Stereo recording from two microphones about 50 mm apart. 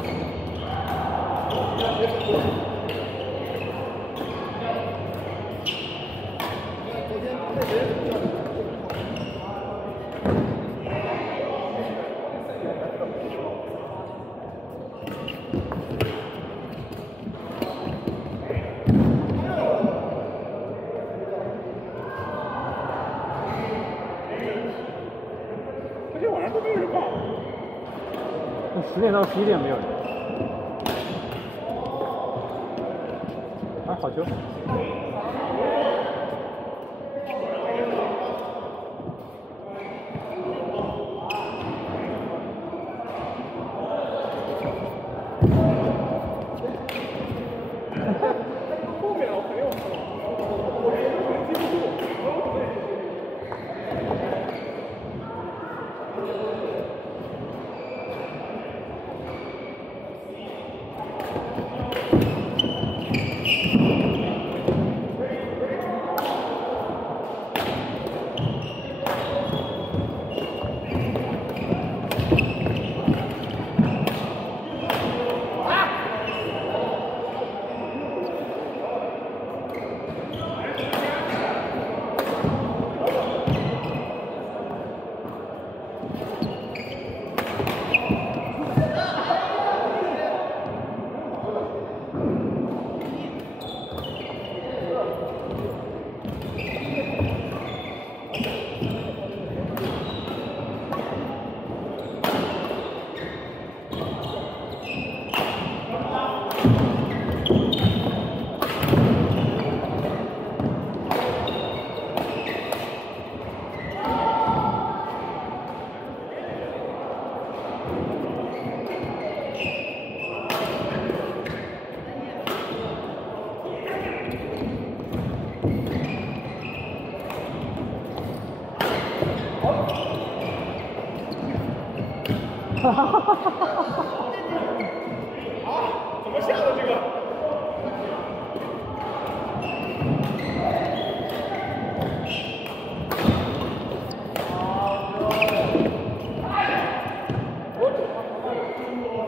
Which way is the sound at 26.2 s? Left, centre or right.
Centre.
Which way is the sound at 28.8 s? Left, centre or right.
Right.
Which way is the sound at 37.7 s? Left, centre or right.
Centre.